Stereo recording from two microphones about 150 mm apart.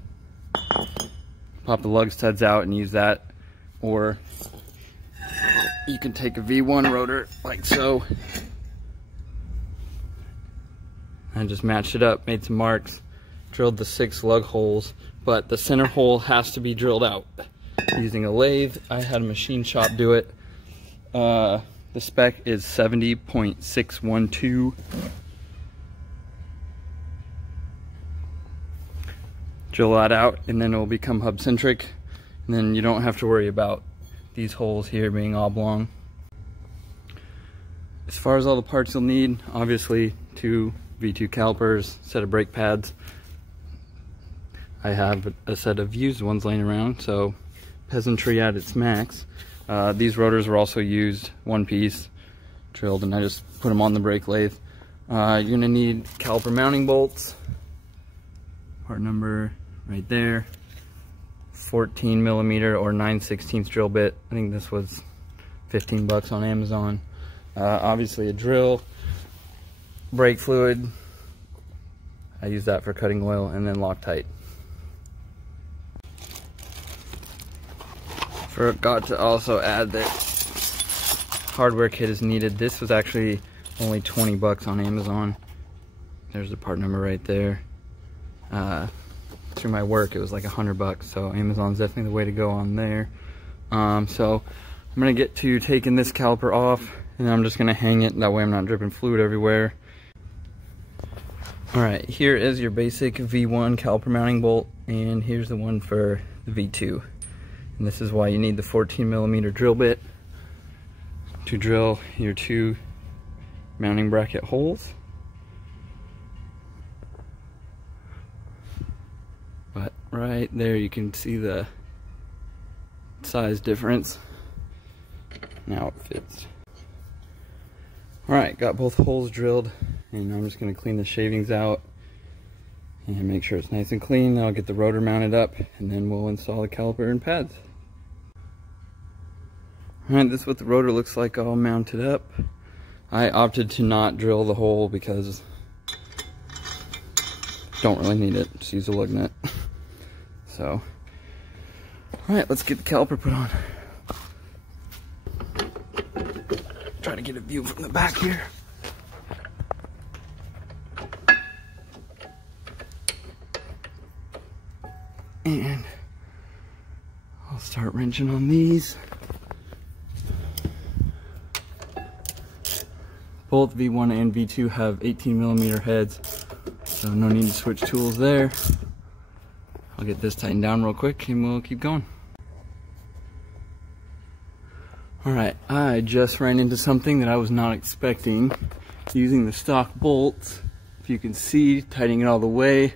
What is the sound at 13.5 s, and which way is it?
Speech, 30° right (ahead or behind).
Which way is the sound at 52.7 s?
35° right (ahead or behind).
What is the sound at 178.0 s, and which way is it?
Speech, centre (ahead or behind).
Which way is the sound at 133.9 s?
15° right (ahead or behind).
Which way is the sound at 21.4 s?
45° right (ahead or behind).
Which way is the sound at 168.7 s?
25° right (ahead or behind).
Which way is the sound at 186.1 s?
20° right (ahead or behind).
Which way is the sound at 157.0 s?
Centre (ahead or behind).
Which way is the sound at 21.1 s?
50° right (ahead or behind).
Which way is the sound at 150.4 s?
15° right (ahead or behind).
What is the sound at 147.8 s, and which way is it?
Speech, 20° right (ahead or behind).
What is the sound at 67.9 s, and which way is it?
Speech, 30° right (ahead or behind).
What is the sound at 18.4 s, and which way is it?
Speech, 40° right (ahead or behind).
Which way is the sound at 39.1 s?
10° right (ahead or behind).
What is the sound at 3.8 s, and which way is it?
Speech, 35° right (ahead or behind).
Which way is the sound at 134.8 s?
20° right (ahead or behind).